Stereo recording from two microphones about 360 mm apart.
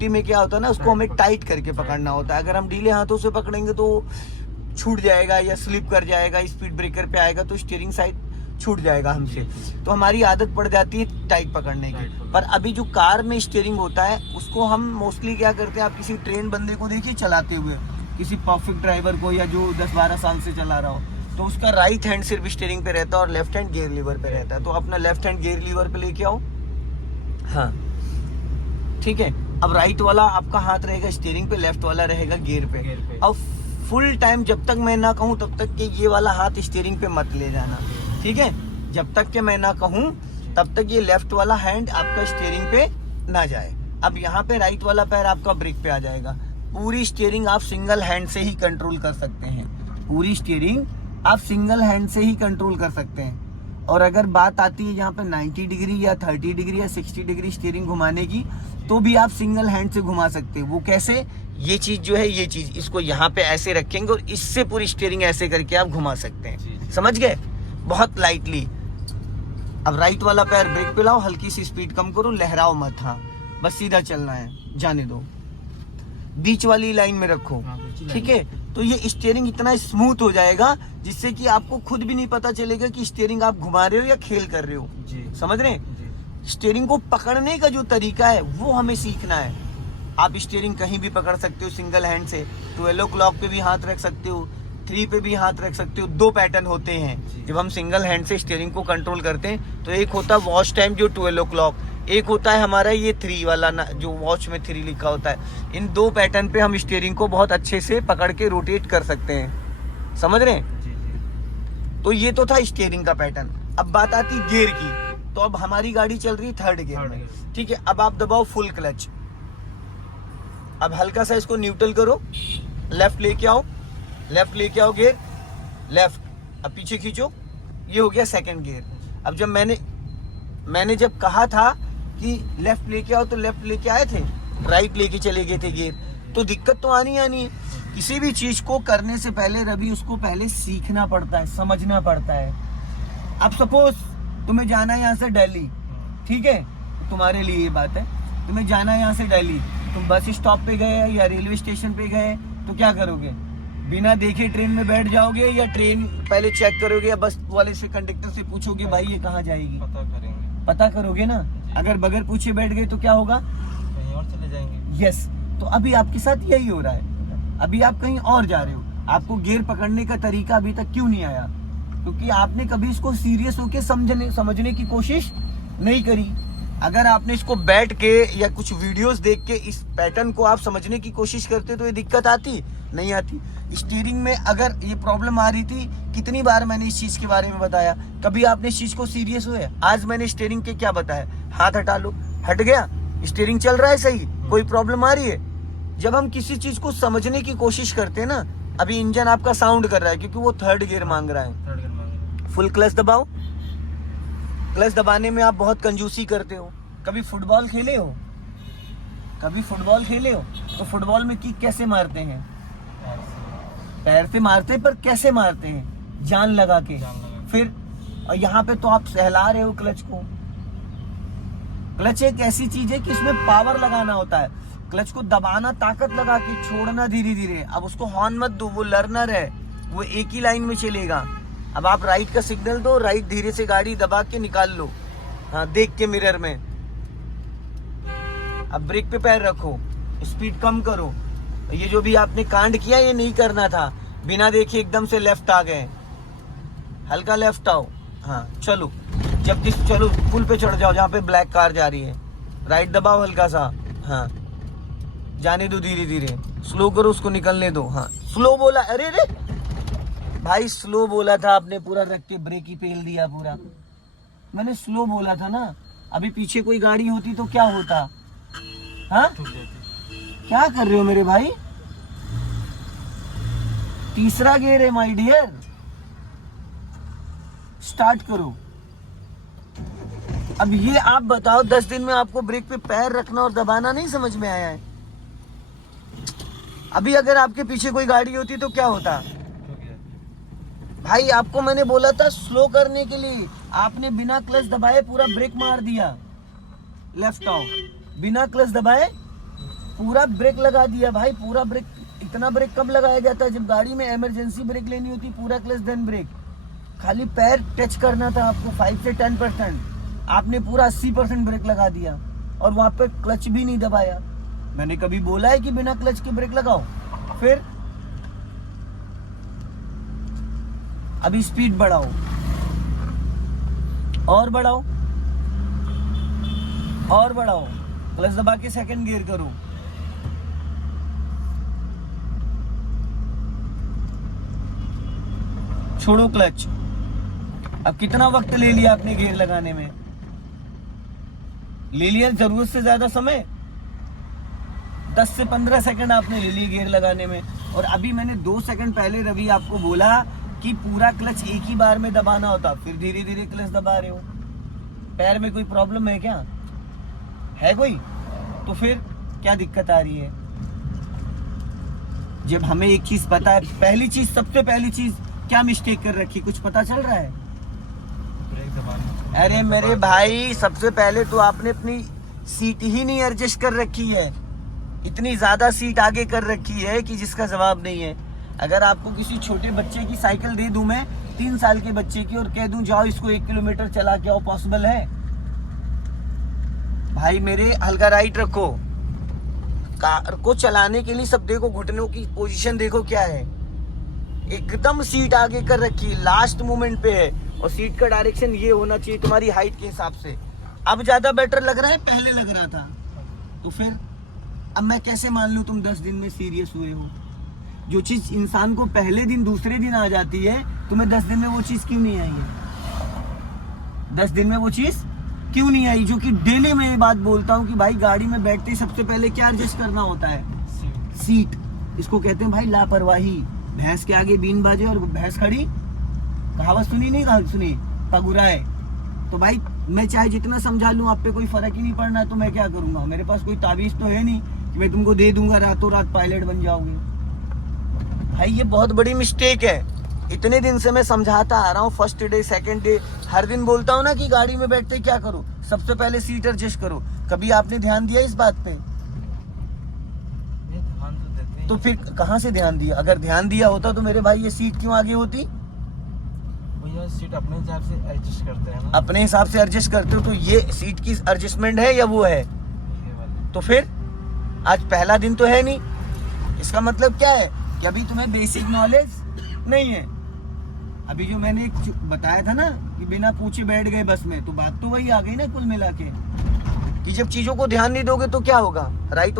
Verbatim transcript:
Safety में क्या होता है ना, उसको हमें टाइट करके पकड़ना होता है। अगर हम ढीले हाथों से पकड़ेंगे तो छूट जाएगा या स्लिप कर जाएगा, स्पीड ब्रेकर पे आएगा तो स्टीयरिंग साइड छूट जाएगा हमसे, तो हमारी आदत पड़ जाती है टाइट पकड़ने की। पर अभी जो कार में स्टीयरिंग होता है उसको हम मोस्टली क्या करते हैं, आप किसी ट्रेन बंदे को देखिए चलाते हुए, किसी परफेक्ट ड्राइवर को या जो दस बारह साल से चला रहा हो, तो उसका राइट हैंड सिर्फ स्टीयरिंग पे रहता है और लेफ्ट हैंड गियर लीवर पे रहता है। तो अपना लेफ्ट हैंड गियर लीवर पे लेके आओ, हाँ ठीक है। अब राइट वाला आपका हाथ रहेगा स्टीयरिंग पे, लेफ्ट वाला रहेगा गियर पे। अब फुल टाइम जब तक मैं ना कहूँ तब तक कि ये वाला हाथ स्टीयरिंग पे मत ले जाना, ठीक है। जब तक कि मैं ना कहूँ तब तक ये लेफ्ट वाला हैंड आपका स्टीयरिंग पे ना जाए। अब यहाँ पे राइट वाला पैर आपका ब्रेक पे आ जाएगा। पूरी स्टीयरिंग आप सिंगल हैंड से ही कंट्रोल कर सकते हैं, पूरी स्टीयरिंग आप सिंगल हैंड से ही कंट्रोल कर सकते हैं। और अगर बात आती है यहाँ पे नब्बे डिग्री या तीस डिग्री या साठ डिग्री स्टीयरिंग घुमाने की, तो भी आप सिंगल हैंड से घुमा सकते हैं। वो कैसे, ये चीज जो है, ये चीज इसको यहाँ पे ऐसे रखेंगे और इससे पूरी स्टीयरिंग ऐसे करके आप घुमा सकते हैं, समझ गए, बहुत लाइटली। अब राइट वाला पैर ब्रेक पे लाओ, हल्की सी स्पीड कम करो, लहराओ मत, हाँ बस सीधा चलना है, जाने दो, बीच वाली लाइन में रखो, ठीक है। तो ये स्टीयरिंग इतना स्मूथ हो जाएगा जिससे कि आपको खुद भी नहीं पता चलेगा कि स्टीयरिंग आप घुमा रहे हो या खेल कर रहे हो, समझ रहे हैं। स्टीयरिंग को पकड़ने का जो तरीका है वो हमें सीखना है। आप स्टीयरिंग कहीं भी पकड़ सकते हो सिंगल हैंड से, ट्वेल्व ओ क्लॉक पे भी हाथ रख सकते हो, थ्री पे भी हाथ रख सकते हो। दो पैटर्न होते हैं जब हम सिंगल हैंड से स्टीयरिंग को कंट्रोल करते हैं, तो एक होता है वॉच टाइम जो ट्वेल्व ओ क्लॉक, एक होता है हमारा ये थ्री वाला ना, जो वॉच में थ्री लिखा होता है। इन दो पैटर्न पे हम स्टीयरिंग को बहुत अच्छे से पकड़ के रोटेट कर सकते हैं, समझ रहे हैं। तो ये तो था स्टीयरिंग का पैटर्न। अब बात आती गियर की, तो अब हमारी गाड़ी चल रही है थर्ड गियर में, ठीक है। अब आप दबाओ फुल क्लच, अब हल्का सा इसको न्यूट्रल करो, लेफ्ट लेके आओ, लेफ्ट लेके आओ गियर, लेफ्ट, अब पीछे खींचो, ये हो गया सेकंड गियर। अब जब मैंने मैंने जब कहा था कि लेफ्ट लेके आओ तो लेफ्ट लेके आए थे, राइट लेके चले गए थे गियर, तो दिक्कत तो आनी आनी है। किसी भी चीज को करने से पहले रवि उसको पहले सीखना पड़ता है, समझना पड़ता है। अब सपोज तुम्हें जाना है यहाँ से दिल्ली, ठीक है, तुम्हारे लिए ये बात है, तुम्हें जाना है यहाँ से दिल्ली, तुम बस स्टॉप पे गए या रेलवे स्टेशन पे गए, तो क्या करोगे, बिना देखे ट्रेन में बैठ जाओगे या ट्रेन पहले चेक करोगे या बस वाले से कंडक्टर से पूछोगे भाई ये कहाँ जाएगी, पता करेंगे, पता करोगे ना। अगर बगैर पूछे बैठ गए तो क्या होगा, कहीं और चले जाएंगे। यस, तो अभी आपके साथ यही हो रहा है, अभी आप कहीं और जा रहे हो, आपको गियर पकड़ने का तरीका अभी तक क्यों नहीं आया, क्योंकि आपने कभी इसको सीरियस होके समझने समझने की कोशिश नहीं करी। अगर आपने इसको बैठ के या कुछ वीडियोस देख के इस पैटर्न को आप समझने की कोशिश करते तो ये दिक्कत आती नहीं आती। स्टीयरिंग में अगर ये प्रॉब्लम आ रही थी, कितनी बार मैंने इस चीज के बारे में बताया, कभी आपने इस चीज को सीरियस हुए। आज मैंने स्टीयरिंग के क्या बताया, हाथ हटा लो, हट गया, स्टीयरिंग चल रहा है सही, कोई प्रॉब्लम आ रही है। जब हम किसी चीज को समझने की कोशिश करते हैं ना, अभी इंजन आपका साउंड कर रहा है क्योंकि वो थर्ड गियर मांग रहा है। फुल क्लच दबाओ, क्लच दबाने में आप बहुत कंजूसी करते हो। कभी फुटबॉल खेले हो, कभी फुटबॉल खेले हो तो फुटबॉल में किक कैसे मारते हैं, पैर से मारते हैं, पर कैसे मारते हैं, जान लगा के, जान लगा। फिर और यहाँ पे तो आप सहला रहे हो क्लच को। क्लच एक ऐसी चीज है कि इसमें पावर लगाना होता है, क्लच को दबाना ताकत लगा के, छोड़ना धीरे धीरे। अब उसको हॉर्न मत दो, वो लर्नर है, वो एक ही लाइन में चलेगा। अब आप राइट का सिग्नल दो, राइट धीरे से गाड़ी दबा के निकाल लो, हाँ देख के मिरर में। अब ब्रेक पे पैर रखो, स्पीड कम करो। ये जो भी आपने कांड किया ये नहीं करना था, बिना देखे एकदम से लेफ्ट आ गए, हल्का लेफ्ट आओ, हाँ चलो, जब किस चलो पुल पे चढ़ जाओ जहाँ पे ब्लैक कार जा रही है, राइट दबाओ हल्का सा, हाँ जाने दो धीरे धीरे, स्लो करो उसको निकलने दो, हाँ स्लो बोला, अरे अरे भाई स्लो बोला था आपने, पूरा रख के ब्रेक ही पेल दिया पूरा, मैंने स्लो बोला था ना। अभी पीछे कोई गाड़ी होती तो क्या होता, हाँ क्या कर रहे हो मेरे भाई, तीसरा गियर है माय डियर, स्टार्ट करो। अब ये आप बताओ दस दिन में आपको ब्रेक पे पैर रखना और दबाना नहीं समझ में आया है। अभी अगर आपके पीछे कोई गाड़ी होती तो क्या होता भाई, आपको मैंने बोला था स्लो करने के लिए, आपने बिना क्लच दबाए पूरा ब्रेक मार दिया, लेफ्ट आओ, बिना क्लच दबाए पूरा ब्रेक लगा दिया भाई, पूरा ब्रेक। इतना ब्रेक कब लगाया जाता है, जब गाड़ी में इमरजेंसी ब्रेक लेनी होती, पूरा क्लच देन ब्रेक, खाली पैर टच करना था आपको फाइव से टेन परसेंट, आपने पूरा अस्सी परसेंट ब्रेक लगा दिया और वहां पे क्लच भी नहीं दबाया। मैंने कभी बोला है कि बिना क्लच के ब्रेक लगाओ। फिर अभी स्पीड बढ़ाओ और बढ़ाओ और बढ़ाओ, क्लच दबा के सेकंड गियर करो, छोड़ो क्लच। अब कितना वक्त ले लिया आपने गियर लगाने में, ले लिया जरूरत से ज्यादा समय, दस से पंद्रह सेकंड आपने ले लिए गियर लगाने में। और अभी मैंने दो सेकंड पहले रवि आपको बोला कि पूरा क्लच एक ही बार में दबाना होता, फिर धीरे धीरे क्लच दबा रहे हो। पैर में कोई प्रॉब्लम है क्या, है कोई? तो फिर क्या दिक्कत आ रही है? जब हमें एक चीज पता है, पहली चीज, सबसे पहली चीज क्या मिस्टेक कर रखी, कुछ पता चल रहा है? अरे मेरे भाई, सबसे पहले तो आपने अपनी सीट ही नहीं एडजस्ट कर रखी है, इतनी ज्यादा सीट आगे कर रखी है कि जिसका जवाब नहीं है। अगर आपको किसी छोटे बच्चे की साइकिल दे दूं मैं, तीन साल के बच्चे की, और कह दूं जाओ इसको एक किलोमीटर चला के आओ, पॉसिबल है भाई मेरे? हल्का राइट रखो, कार को चलाने के लिए सब देखो, घुटनों की पोजीशन देखो क्या है, एकदम सीट आगे कर रखी, लास्ट मोमेंट पे है, और सीट का डायरेक्शन ये होना चाहिए तुम्हारी हाइट के हिसाब से। अब ज्यादा बेटर लग रहा है, पहले लग रहा था? तो फिर अब मैं कैसे मान लूं तुम दस दिन में सीरियस हुए हो? जो चीज इंसान को पहले दिन दूसरे दिन आ जाती है, तुम्हें दस दिन में वो चीज क्यों नहीं आई है? दस दिन में वो चीज क्यों नहीं आई? जो कि डेली मैं ये बात बोलता हूँ कि भाई गाड़ी में बैठते ही सबसे पहले क्या एडजस्ट करना होता है? सीट। इसको कहते हैं भाई लापरवाही। भैंस के आगे बीन बाजे और भैंस खड़ी, कहावत सुनी नहीं? कहावत सुनी, पगुराए। तो भाई मैं चाहे जितना समझा लूं, आप पे कोई फर्क ही नहीं पड़ना है, तो मैं क्या करूंगा? मेरे पास कोई ताबीज तो है नहीं कि मैं तुमको दे दूंगा रातों रात पायलट बन जाओगे। भाई ये बहुत बड़ी मिस्टेक है। इतने दिन से मैं समझाता आ रहा हूँ, फर्स्ट डे सेकंड डे हर दिन बोलता हूँ ना कि गाड़ी में बैठते क्या करो, सबसे पहले सीट एडजस्ट करो। कभी आपने ध्यान दिया इस बात पे? तो, तो फिर कहाँ से ध्यान दिया? अगर ध्यान दिया होता तो मेरे भाई ये सीट क्यों आगे होती? भैया सीट अपने हिसाब से एडजस्ट करते हैं ना। अपने हिसाब से एडजस्ट करते हो, तो ये सीट की एडजस्टमेंट है या वो है? तो फिर आज पहला दिन तो है नहीं, इसका मतलब क्या है कि अभी तुम्हें बेसिक नॉलेज नहीं है। अभी जो मैंने बताया था ना कि बिना पूछे बैठ गए बस में, तो बात तो वही आ गई ना कुल मिला के, कि जब चीजों को ध्यान नहीं दोगे तो क्या होगा? राइट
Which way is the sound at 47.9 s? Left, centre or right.
Centre.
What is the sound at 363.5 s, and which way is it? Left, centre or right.
Speech, centre.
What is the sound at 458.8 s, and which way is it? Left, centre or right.
Speech, centre.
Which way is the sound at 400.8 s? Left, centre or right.
Centre.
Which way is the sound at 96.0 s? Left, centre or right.
Centre.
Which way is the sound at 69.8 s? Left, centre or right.
Centre.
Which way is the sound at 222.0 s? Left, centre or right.
Right.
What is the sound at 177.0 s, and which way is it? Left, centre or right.
Speech, centre.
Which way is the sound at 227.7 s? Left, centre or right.
Centre.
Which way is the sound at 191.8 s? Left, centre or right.
Centre.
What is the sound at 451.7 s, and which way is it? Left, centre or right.
Speech, centre.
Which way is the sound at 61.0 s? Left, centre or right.
Centre.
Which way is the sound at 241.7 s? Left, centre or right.
Centre.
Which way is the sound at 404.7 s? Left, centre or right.
Centre.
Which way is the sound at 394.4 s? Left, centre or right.
Centre.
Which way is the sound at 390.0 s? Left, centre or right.
Centre.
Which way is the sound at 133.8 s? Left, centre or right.
Centre.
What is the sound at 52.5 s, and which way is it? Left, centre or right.
Speech, right.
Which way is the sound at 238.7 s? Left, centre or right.
Centre.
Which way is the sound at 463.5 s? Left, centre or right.
Centre.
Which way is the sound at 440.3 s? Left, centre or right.
Centre.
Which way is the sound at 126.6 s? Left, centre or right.
Centre.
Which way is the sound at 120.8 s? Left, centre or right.
Centre.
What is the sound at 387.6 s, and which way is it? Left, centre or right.
Speech, centre.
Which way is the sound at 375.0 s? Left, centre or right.
Centre.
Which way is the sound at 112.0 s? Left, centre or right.
Centre.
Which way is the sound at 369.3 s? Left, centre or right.
Centre.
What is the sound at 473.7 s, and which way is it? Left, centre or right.
Speech, right.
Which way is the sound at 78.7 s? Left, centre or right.
Centre.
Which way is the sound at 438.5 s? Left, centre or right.
Centre.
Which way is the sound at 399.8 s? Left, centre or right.
Centre.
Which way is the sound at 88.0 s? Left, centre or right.
Centre.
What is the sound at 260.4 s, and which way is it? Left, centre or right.
Speech, centre.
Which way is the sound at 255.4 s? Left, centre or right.
Centre.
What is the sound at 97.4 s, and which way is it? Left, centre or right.
Speech, centre.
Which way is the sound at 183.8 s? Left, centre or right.
Centre.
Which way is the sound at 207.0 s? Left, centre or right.
Centre.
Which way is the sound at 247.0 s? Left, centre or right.
Centre.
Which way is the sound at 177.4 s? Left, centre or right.
Centre.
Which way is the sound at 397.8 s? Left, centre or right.
Left.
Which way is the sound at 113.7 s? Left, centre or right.
Centre.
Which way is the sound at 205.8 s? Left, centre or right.
Centre.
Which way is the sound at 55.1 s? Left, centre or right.
Right.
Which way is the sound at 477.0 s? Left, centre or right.
Centre.